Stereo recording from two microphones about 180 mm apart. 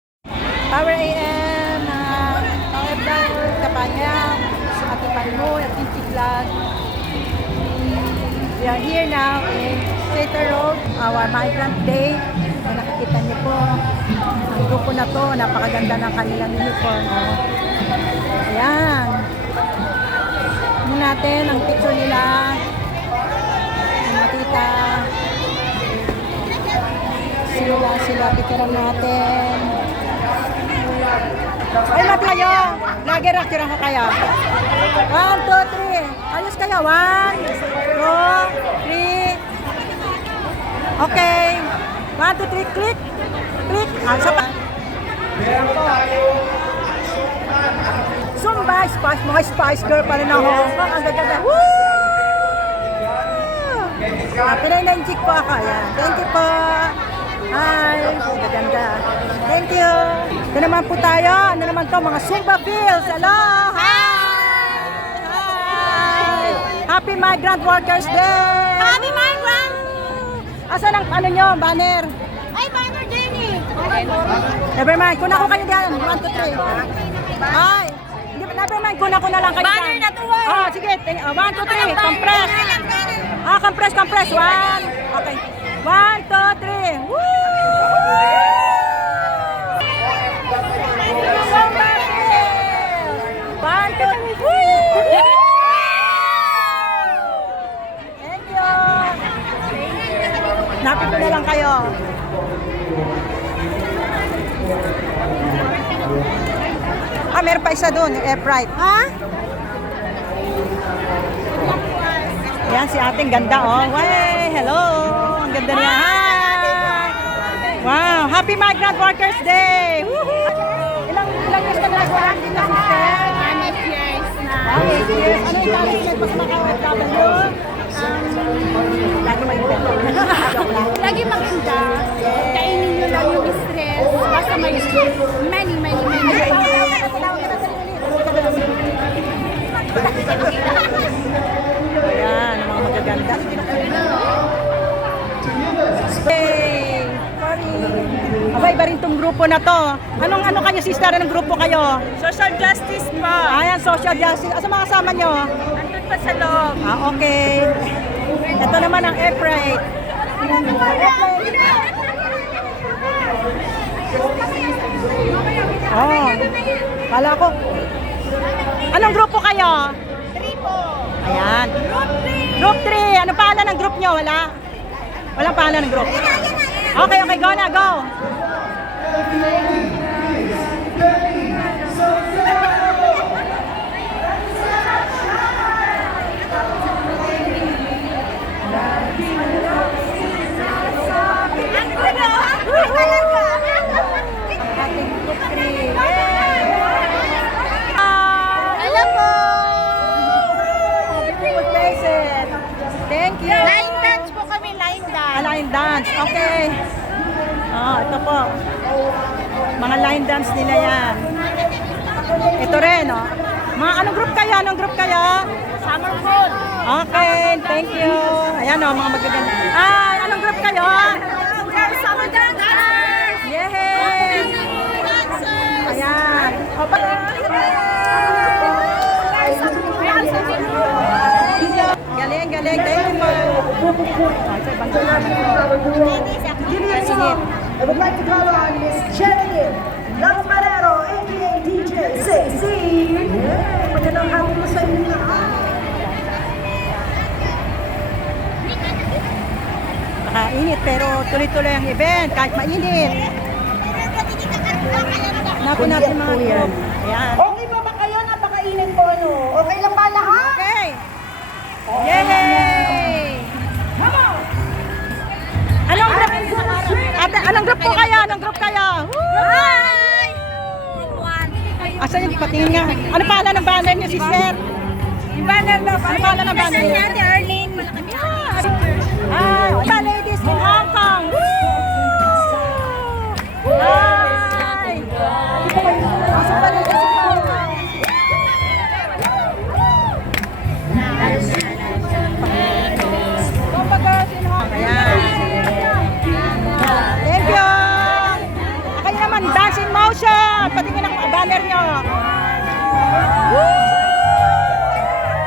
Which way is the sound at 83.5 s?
10° left (ahead or behind).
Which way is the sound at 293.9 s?
20° left (ahead or behind).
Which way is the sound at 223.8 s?
5° left (ahead or behind).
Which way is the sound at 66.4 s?
10° left (ahead or behind).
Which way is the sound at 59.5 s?
15° left (ahead or behind).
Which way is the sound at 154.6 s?
20° left (ahead or behind).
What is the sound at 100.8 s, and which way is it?
Chatter, 15° left (ahead or behind).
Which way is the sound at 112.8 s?
10° left (ahead or behind).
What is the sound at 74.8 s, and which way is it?
A man's voice, 10° left (ahead or behind).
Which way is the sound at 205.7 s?
Centre (ahead or behind).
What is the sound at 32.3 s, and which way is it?
Speech, centre (ahead or behind).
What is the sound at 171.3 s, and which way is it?
Speech, 5° left (ahead or behind).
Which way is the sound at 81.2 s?
10° left (ahead or behind).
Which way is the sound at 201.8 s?
15° left (ahead or behind).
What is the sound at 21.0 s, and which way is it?
Speech, 15° left (ahead or behind).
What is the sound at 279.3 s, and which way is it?
Music, 10° left (ahead or behind).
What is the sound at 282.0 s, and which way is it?
Cat, 15° left (ahead or behind).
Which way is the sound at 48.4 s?
10° left (ahead or behind).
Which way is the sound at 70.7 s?
10° left (ahead or behind).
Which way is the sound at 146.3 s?
10° left (ahead or behind).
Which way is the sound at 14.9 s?
15° left (ahead or behind).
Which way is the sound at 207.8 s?
5° left (ahead or behind).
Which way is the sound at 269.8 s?
30° left (ahead or behind).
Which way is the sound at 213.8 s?
5° left (ahead or behind).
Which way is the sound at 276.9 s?
60° right (ahead or behind).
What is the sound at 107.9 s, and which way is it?
Speech, 20° right (ahead or behind).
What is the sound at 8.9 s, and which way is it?
A woman's voice, centre (ahead or behind).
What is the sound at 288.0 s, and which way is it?
Crowd, 65° left (ahead or behind).